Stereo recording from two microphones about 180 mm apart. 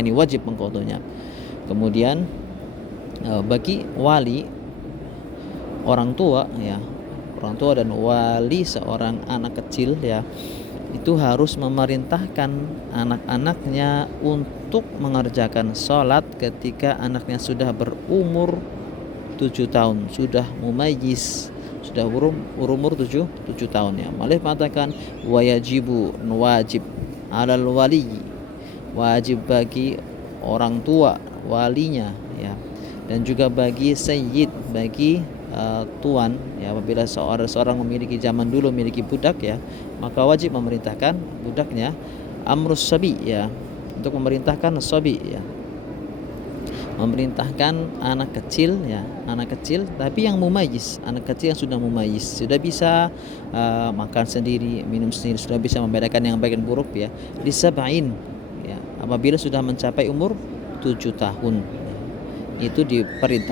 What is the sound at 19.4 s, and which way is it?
Speech, 40° left (ahead or behind).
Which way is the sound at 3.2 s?
40° left (ahead or behind).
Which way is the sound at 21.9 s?
40° left (ahead or behind).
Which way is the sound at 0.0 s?
40° left (ahead or behind).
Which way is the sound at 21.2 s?
40° left (ahead or behind).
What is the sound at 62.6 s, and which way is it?
Speech, 40° left (ahead or behind).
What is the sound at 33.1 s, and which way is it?
Speech, 40° left (ahead or behind).